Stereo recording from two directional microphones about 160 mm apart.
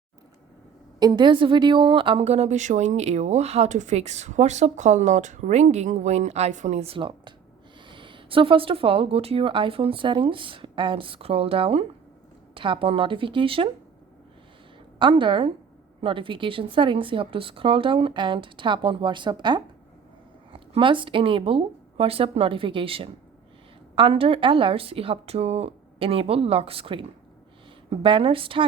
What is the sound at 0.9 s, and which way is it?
A woman's voice, 25° right (ahead or behind).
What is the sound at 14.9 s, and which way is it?
A woman's voice, 30° right (ahead or behind).